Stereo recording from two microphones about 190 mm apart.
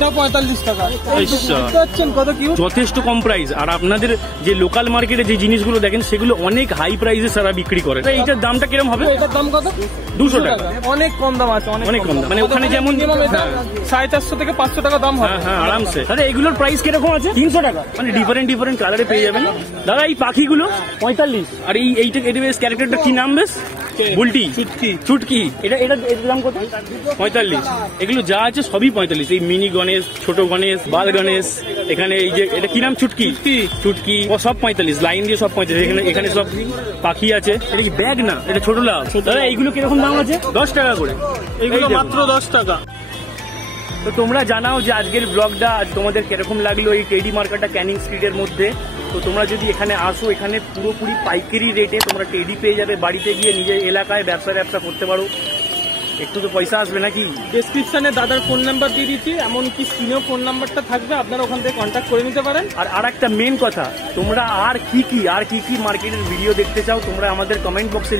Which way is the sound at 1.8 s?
15° right (ahead or behind).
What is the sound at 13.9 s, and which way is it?
Speech, 5° right (ahead or behind).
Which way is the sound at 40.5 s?
10° left (ahead or behind).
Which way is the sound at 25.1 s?
5° left (ahead or behind).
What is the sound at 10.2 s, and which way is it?
A man's voice, 5° left (ahead or behind).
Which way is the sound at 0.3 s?
20° right (ahead or behind).